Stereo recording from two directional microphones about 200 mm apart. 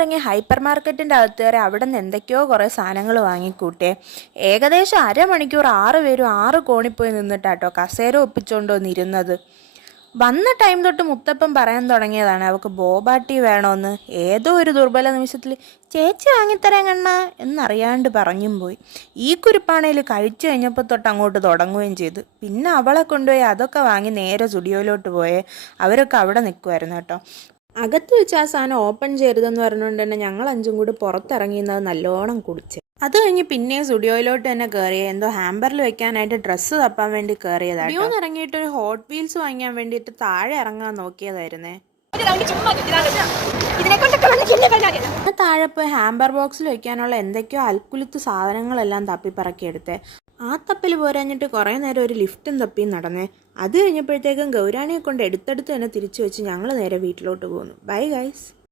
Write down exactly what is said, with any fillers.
Hyper മാർക്കറ്റിൻ്റെ അകത്ത് കയറി അവിടെ നിന്ന് എന്തൊക്കെയോ കുറേ സാധനങ്ങൾ വാങ്ങിക്കൂട്ടേ. ഏകദേശം അരമണിക്കൂർ ആറ് പേരും ആറ് കോണിപ്പോയി നിന്നിട്ടാട്ടോ കസേര ഒപ്പിച്ചുകൊണ്ട് വന്നിരുന്നത്. വന്ന ടൈം തൊട്ട് മുത്തപ്പൻ പറയാൻ തുടങ്ങിയതാണ് അവൾക്ക് ബോബാട്ടി വേണമെന്ന്. ഏതോ ഒരു ദുർബല നിമിഷത്തിൽ ചേച്ചി വാങ്ങിത്തരാൻ കണ്ണാ എന്നറിയാണ്ട് പറഞ്ഞും പോയി. ഈ കുരിപ്പാണയിൽ കഴിച്ചു കഴിഞ്ഞപ്പോൾ തൊട്ട് അങ്ങോട്ട് തുടങ്ങുകയും ചെയ്തു. പിന്നെ അവളെ കൊണ്ടുപോയി അതൊക്കെ വാങ്ങി നേരെ സ്റ്റുഡിയോയിലോട്ട് പോയേ. അവരൊക്കെ അവിടെ നിൽക്കുമായിരുന്നു കേട്ടോ. അകത്ത് വെച്ച് ആ സാധനം ഓപ്പൺ ചെയ്തതെന്ന് പറഞ്ഞുകൊണ്ട് തന്നെ ഞങ്ങൾ അഞ്ചും കൂടി പുറത്തിറങ്ങിയത് നല്ലോണം കുടിച്ച്. അത് കഴിഞ്ഞ് പിന്നെയും സ്റ്റുഡിയോയിലോട്ട് തന്നെ കയറിയത് എന്തോ ഹാമ്പറിൽ വെക്കാനായിട്ട് ഡ്രസ്സ് തപ്പാൻ വേണ്ടി കയറിയതാണ്. സ്റ്റുഡിയോന്ന് ഇറങ്ങിയിട്ട് ഒരു ഹോട്ട് വീൽസ് വാങ്ങിക്കാൻ വേണ്ടിയിട്ട് താഴെ ഇറങ്ങാൻ നോക്കിയതായിരുന്നേ. താഴെ പോയി ഹാമ്പർ ബോക്സിൽ വെക്കാനുള്ള എന്തൊക്കെയോ അൽക്കുലുത്ത് സാധനങ്ങളെല്ലാം തപ്പിപ്പറക്കി എടുത്തേ. ആ തപ്പിൽ പോരാഞ്ഞിട്ട് കുറേ നേരം ഒരു ലിഫ്റ്റും തപ്പിയും നടന്നേ. അത് കഴിഞ്ഞപ്പോഴത്തേക്കും ഗൗരാണിയെ കൊണ്ട് എടുത്തെടുത്ത് തന്നെ തിരിച്ചു വെച്ച് ഞങ്ങൾ നേരെ വീട്ടിലോട്ട് പോന്നു. Bye guys.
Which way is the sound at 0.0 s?
45° right (ahead or behind).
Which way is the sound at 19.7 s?
45° right (ahead or behind).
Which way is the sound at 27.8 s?
30° right (ahead or behind).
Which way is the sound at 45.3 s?
30° right (ahead or behind).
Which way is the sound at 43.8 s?
10° left (ahead or behind).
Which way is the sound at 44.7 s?
35° left (ahead or behind).